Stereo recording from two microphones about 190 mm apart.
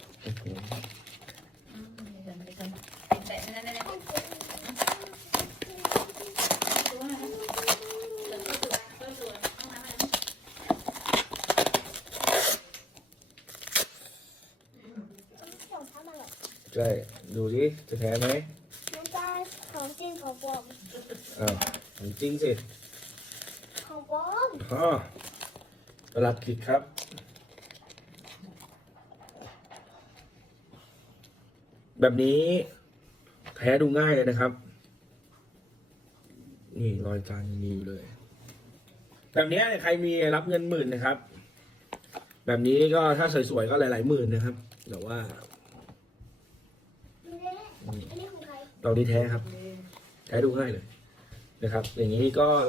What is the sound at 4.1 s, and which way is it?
Crumpling, 5° right (ahead or behind).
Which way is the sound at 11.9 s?
5° right (ahead or behind).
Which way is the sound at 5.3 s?
5° right (ahead or behind).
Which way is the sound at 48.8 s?
5° right (ahead or behind).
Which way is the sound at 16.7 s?
10° left (ahead or behind).